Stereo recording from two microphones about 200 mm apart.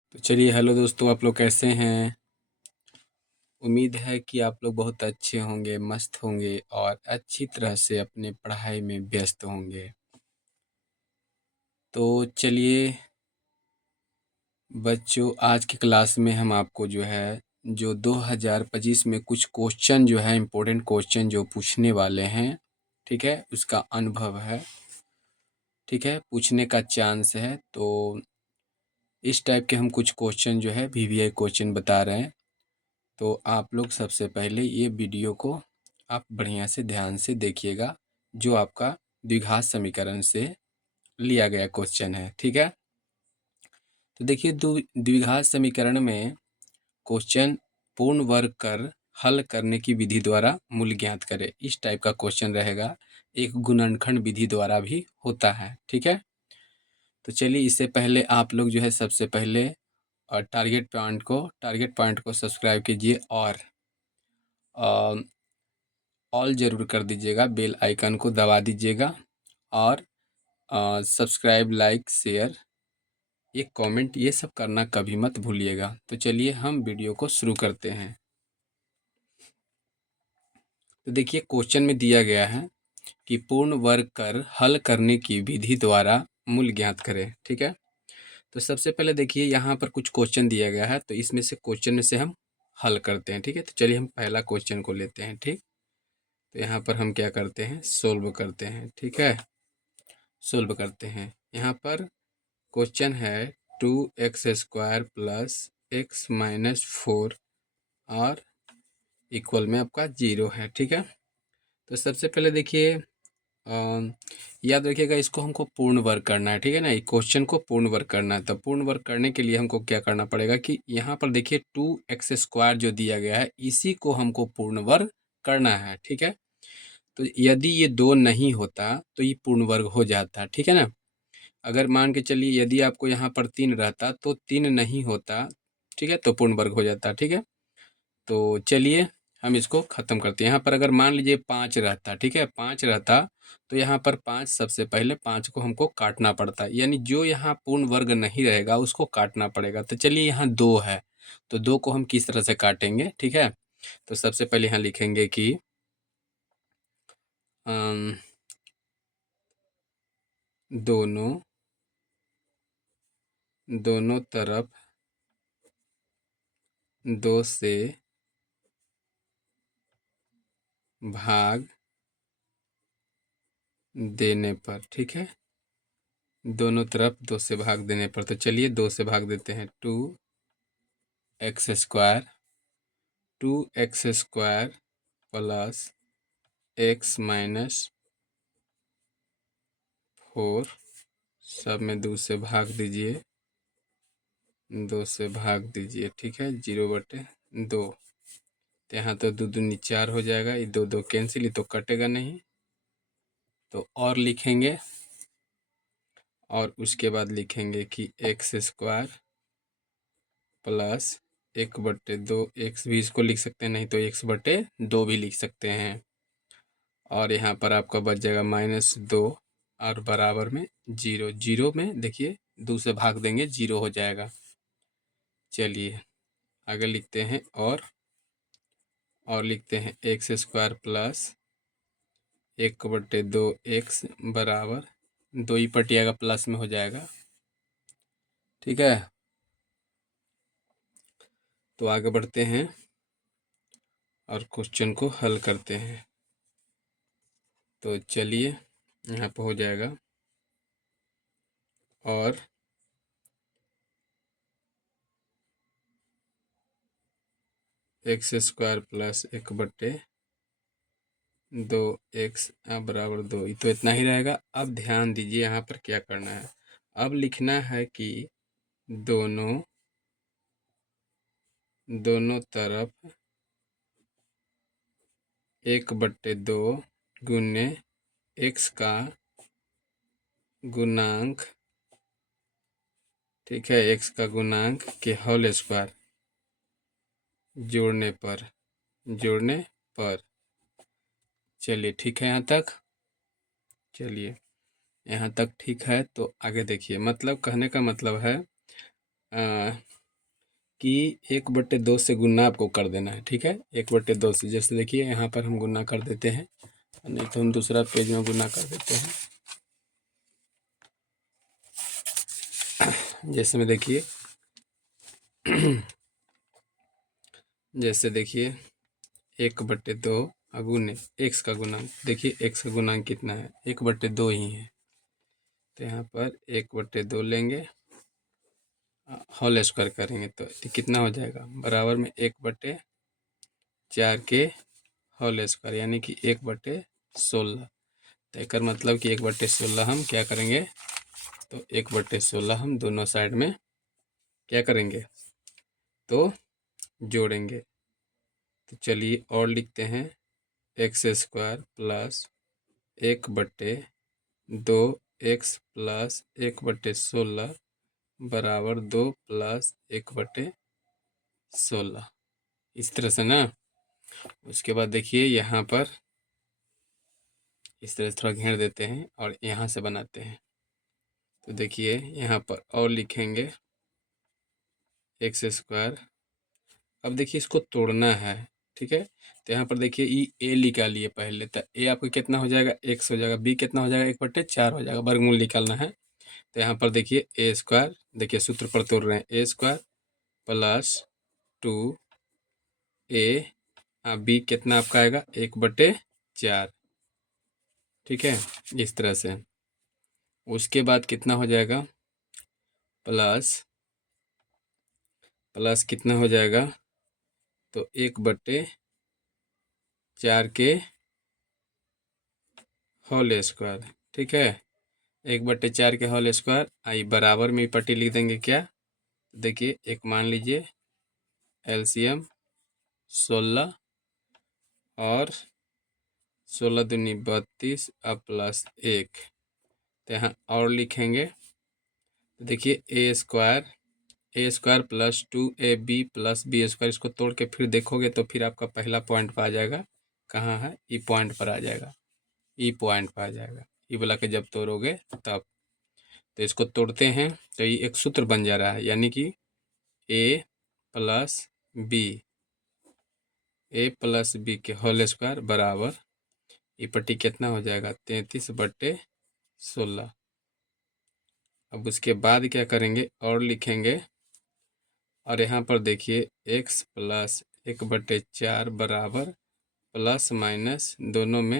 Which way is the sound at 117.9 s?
40° left (ahead or behind).